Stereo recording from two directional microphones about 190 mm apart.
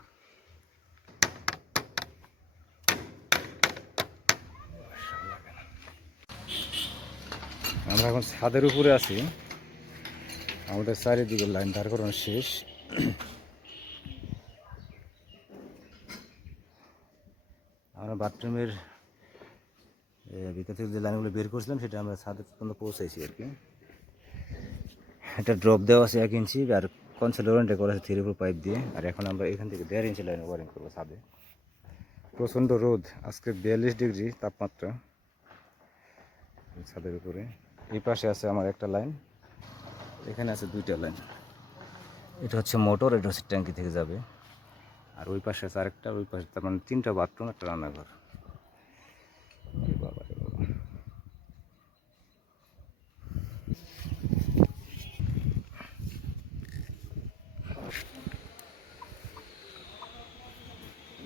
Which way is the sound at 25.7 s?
10° left (ahead or behind).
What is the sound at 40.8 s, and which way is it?
Speech, 20° left (ahead or behind).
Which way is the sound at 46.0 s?
25° left (ahead or behind).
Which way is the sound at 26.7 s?
15° left (ahead or behind).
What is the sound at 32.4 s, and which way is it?
Speech, centre (ahead or behind).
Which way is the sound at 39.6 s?
15° left (ahead or behind).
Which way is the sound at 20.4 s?
15° left (ahead or behind).